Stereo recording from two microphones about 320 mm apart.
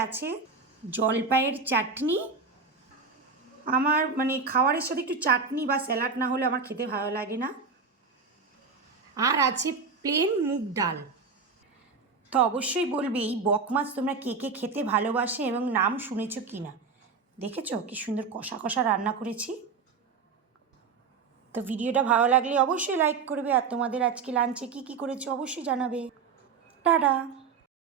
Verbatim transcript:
আছে জলপাইয়ের চাটনি। আমার মানে খাবারের সাথে একটু চাটনি বা স্যালাড না হলে আমার খেতে ভালো লাগে না। আর আছে প্লেন মুগ ডাল। তো অবশ্যই বলবে এই বক মাছ তোমরা কে কে খেতে ভালোবাসে এবং নাম শুনেছ কি না। দেখেছো কি সুন্দর কষা কষা রান্না করেছি। তো ভিডিওটা ভালো লাগলে অবশ্যই লাইক করবে, আর তোমাদের আজকে লাঞ্চে কী কী করেছো অবশ্যই জানাবে। টাটা।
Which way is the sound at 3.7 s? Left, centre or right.
Right.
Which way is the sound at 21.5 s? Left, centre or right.
Centre.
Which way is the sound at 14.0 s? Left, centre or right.
Centre.